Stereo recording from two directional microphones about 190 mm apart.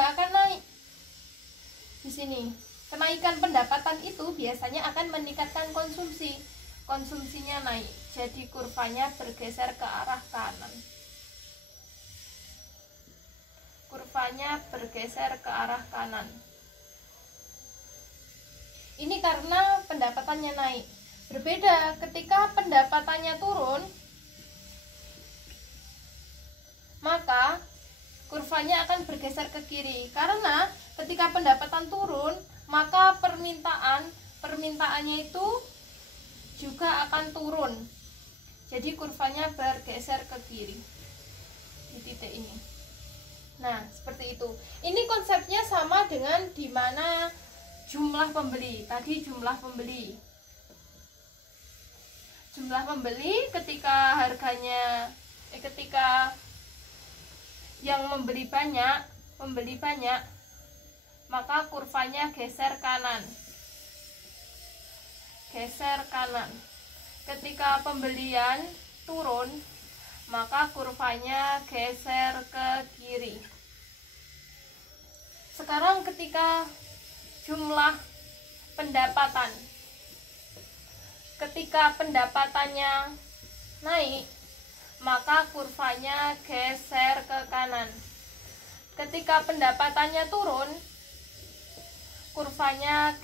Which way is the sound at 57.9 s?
10° right (ahead or behind).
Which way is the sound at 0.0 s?
15° right (ahead or behind).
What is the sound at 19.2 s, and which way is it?
Speech, 20° right (ahead or behind).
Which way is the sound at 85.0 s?
10° right (ahead or behind).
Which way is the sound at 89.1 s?
10° right (ahead or behind).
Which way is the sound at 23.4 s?
20° right (ahead or behind).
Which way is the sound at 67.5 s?
10° right (ahead or behind).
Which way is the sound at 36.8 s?
15° right (ahead or behind).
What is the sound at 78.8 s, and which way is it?
A woman's voice, 10° right (ahead or behind).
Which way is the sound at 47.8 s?
15° right (ahead or behind).